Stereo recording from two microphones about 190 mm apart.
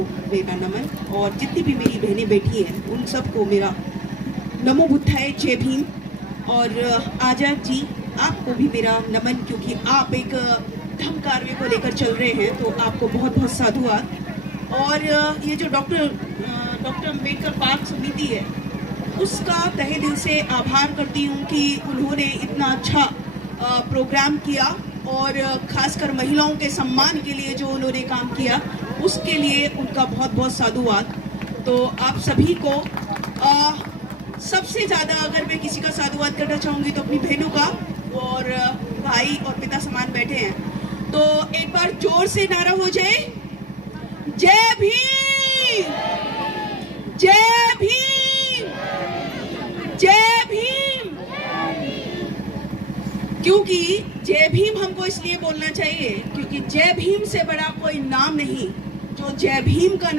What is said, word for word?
वेदांना ma'am और जितनी भी मेरी बहनें बैठी हैं उन सबको मेरा नमो बुद्धाय, जय भीम। और आजाद जी आपको भी मेरा नमन, क्योंकि आप एक धर्म कार्य को लेकर चल रहे हैं, तो आपको बहुत बहुत साधुवाद। और ये जो डॉक्टर डॉक्टर अम्बेडकर पार्क समिति है उसका तहे दिल से आभार करती हूँ कि उन्होंने इतना अच्छा प्रोग्राम किया और खासकर महिलाओं के सम्मान के लिए जो उन्होंने काम किया उसके लिए उनका बहुत बहुत साधुवाद। तो आप सभी को आ, सबसे ज़्यादा अगर मैं किसी का साधुवाद करना चाहूँगी तो अपनी बहनों का, और भाई और पिता समान बैठे हैं, तो एक बार जोर से नारा हो जाए, जय भीम, जय भीम, जय भीम। क्योंकि जय भीम हमको इसलिए बोलना चाहिए क्योंकि जय भीम से बड़ा कोई नाम नहीं, जो जय भीम का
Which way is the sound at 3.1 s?
35° right (ahead or behind).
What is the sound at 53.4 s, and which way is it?
Speech, 35° right (ahead or behind).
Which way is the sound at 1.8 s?
65° left (ahead or behind).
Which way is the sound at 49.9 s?
35° right (ahead or behind).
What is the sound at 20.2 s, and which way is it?
Speech, 35° right (ahead or behind).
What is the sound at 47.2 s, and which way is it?
Female singing, 35° right (ahead or behind).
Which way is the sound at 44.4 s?
35° right (ahead or behind).